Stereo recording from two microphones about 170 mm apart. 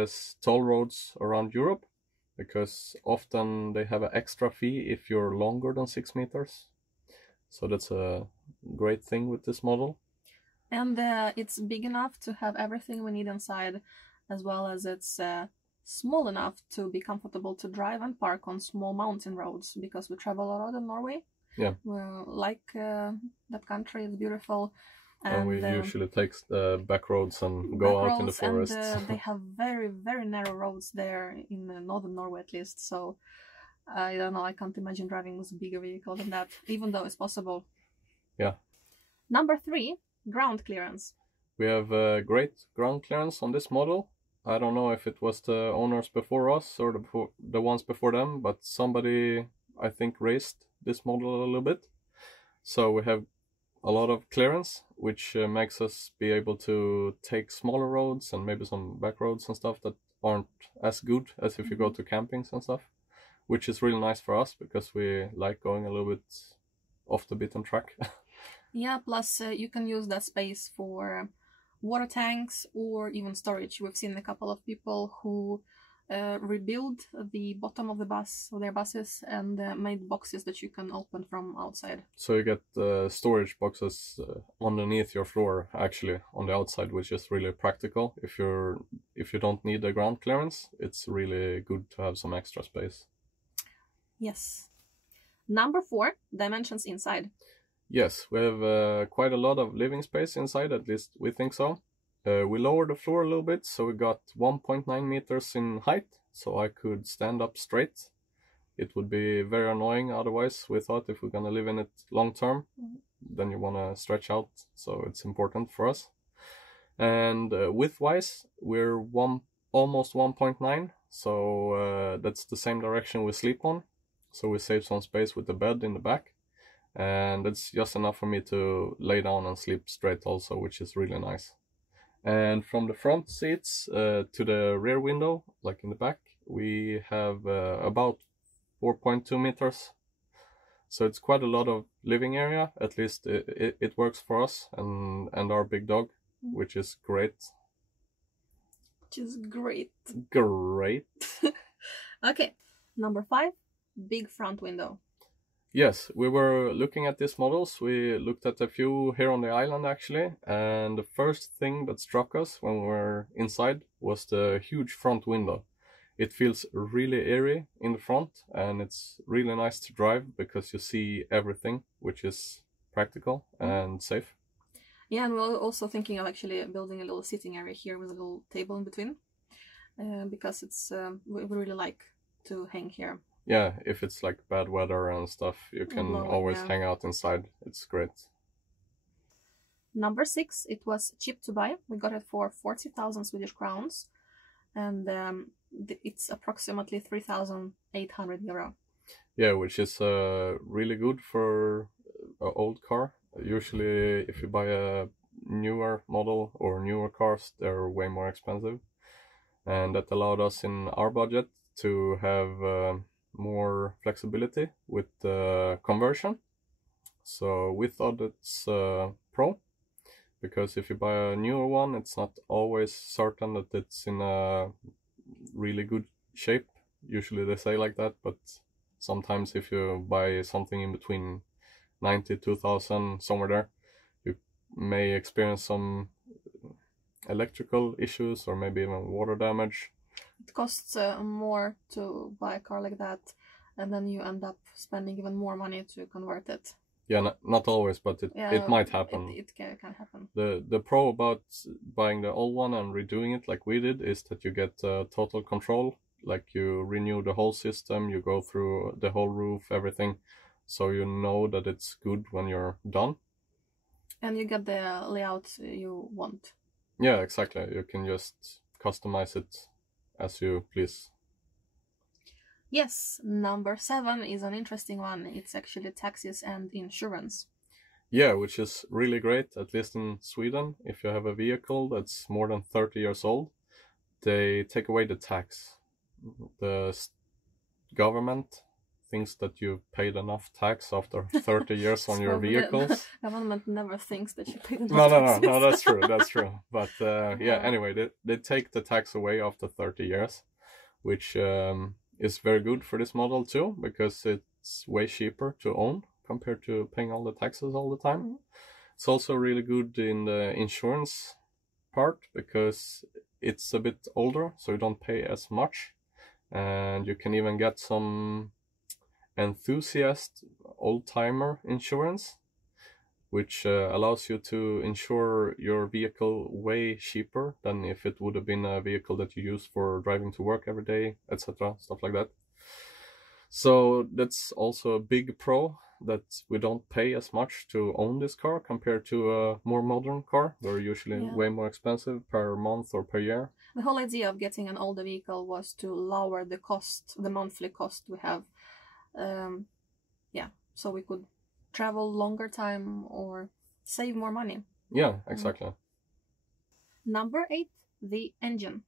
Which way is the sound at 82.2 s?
15° right (ahead or behind).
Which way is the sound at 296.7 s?
15° right (ahead or behind).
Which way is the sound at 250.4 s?
20° right (ahead or behind).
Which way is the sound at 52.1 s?
20° right (ahead or behind).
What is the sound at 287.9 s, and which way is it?
Speech, 15° right (ahead or behind).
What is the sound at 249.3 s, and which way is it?
Speech, 15° left (ahead or behind).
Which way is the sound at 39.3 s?
15° left (ahead or behind).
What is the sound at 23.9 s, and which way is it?
Speech, 10° left (ahead or behind).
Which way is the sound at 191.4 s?
15° left (ahead or behind).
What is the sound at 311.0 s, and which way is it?
Speech, 15° right (ahead or behind).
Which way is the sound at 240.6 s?
15° left (ahead or behind).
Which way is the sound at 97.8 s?
20° right (ahead or behind).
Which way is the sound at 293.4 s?
15° left (ahead or behind).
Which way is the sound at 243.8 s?
15° left (ahead or behind).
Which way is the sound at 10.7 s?
15° left (ahead or behind).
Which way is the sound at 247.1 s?
15° right (ahead or behind).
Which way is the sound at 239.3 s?
15° right (ahead or behind).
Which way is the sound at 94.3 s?
15° left (ahead or behind).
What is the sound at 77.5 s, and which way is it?
Speech, 15° left (ahead or behind).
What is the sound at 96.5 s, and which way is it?
Speech, 15° left (ahead or behind).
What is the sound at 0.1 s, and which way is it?
Speech, 15° right (ahead or behind).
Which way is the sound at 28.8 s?
15° left (ahead or behind).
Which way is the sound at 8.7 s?
15° right (ahead or behind).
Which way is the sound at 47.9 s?
10° right (ahead or behind).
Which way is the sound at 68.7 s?
15° left (ahead or behind).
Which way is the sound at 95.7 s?
15° left (ahead or behind).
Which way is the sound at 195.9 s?
15° left (ahead or behind).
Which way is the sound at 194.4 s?
15° left (ahead or behind).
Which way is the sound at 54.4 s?
15° right (ahead or behind).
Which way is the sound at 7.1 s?
20° right (ahead or behind).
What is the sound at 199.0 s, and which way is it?
Speech, 20° right (ahead or behind).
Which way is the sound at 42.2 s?
10° right (ahead or behind).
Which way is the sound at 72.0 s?
15° left (ahead or behind).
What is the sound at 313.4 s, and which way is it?
Speech, 15° right (ahead or behind).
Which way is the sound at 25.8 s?
15° right (ahead or behind).